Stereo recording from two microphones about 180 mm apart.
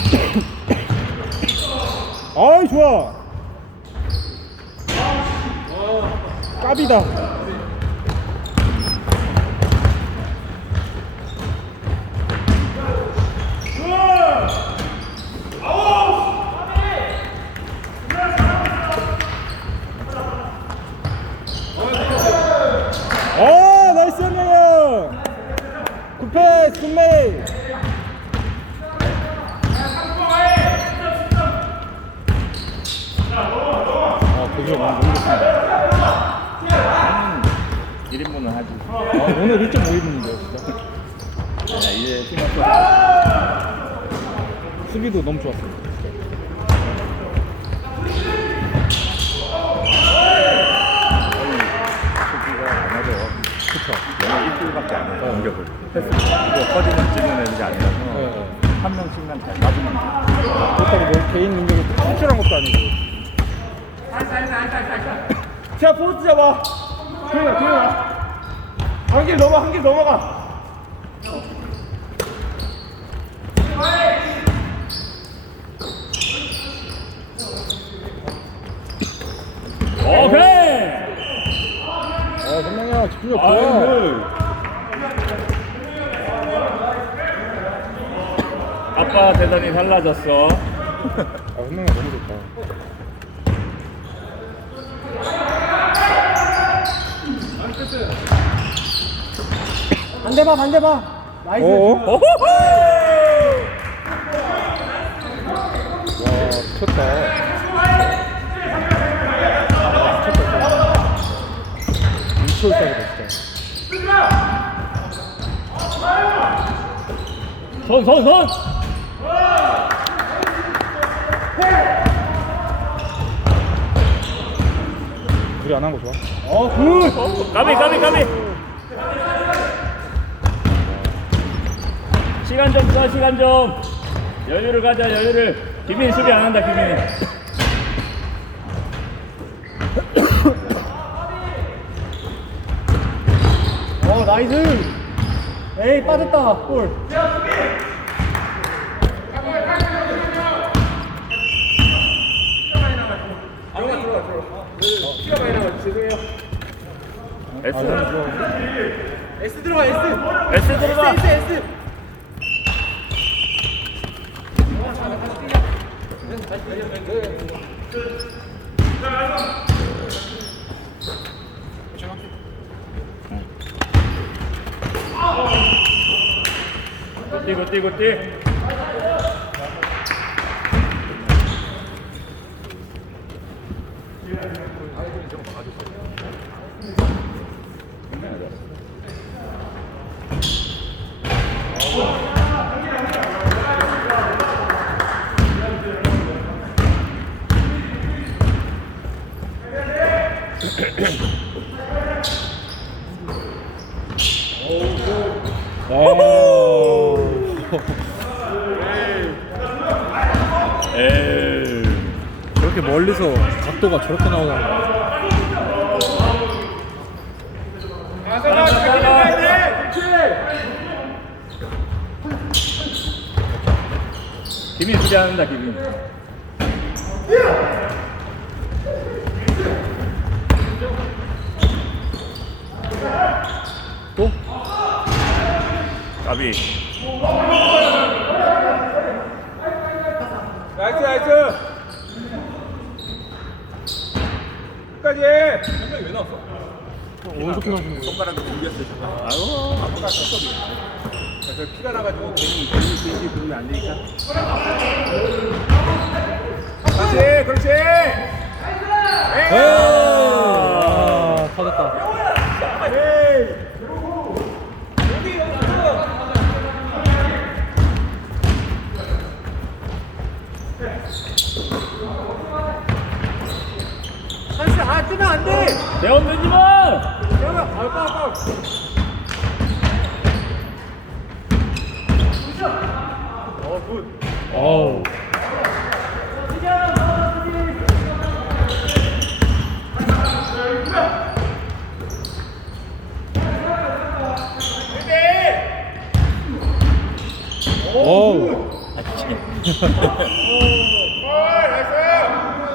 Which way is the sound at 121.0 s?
40° right (ahead or behind).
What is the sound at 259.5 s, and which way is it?
Basketball bounce, 35° right (ahead or behind).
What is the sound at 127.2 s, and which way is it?
Speech, 10° left (ahead or behind).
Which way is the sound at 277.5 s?
15° right (ahead or behind).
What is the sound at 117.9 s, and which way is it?
Speech, 55° left (ahead or behind).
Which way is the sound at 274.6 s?
15° right (ahead or behind).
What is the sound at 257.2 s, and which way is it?
Basketball bounce, 15° right (ahead or behind).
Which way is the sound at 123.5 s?
15° right (ahead or behind).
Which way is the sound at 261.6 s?
35° right (ahead or behind).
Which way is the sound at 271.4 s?
30° left (ahead or behind).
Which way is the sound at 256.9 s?
Centre (ahead or behind).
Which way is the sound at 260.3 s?
25° left (ahead or behind).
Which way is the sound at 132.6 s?
60° left (ahead or behind).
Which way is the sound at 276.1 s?
50° left (ahead or behind).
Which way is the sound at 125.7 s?
40° right (ahead or behind).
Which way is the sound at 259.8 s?
30° right (ahead or behind).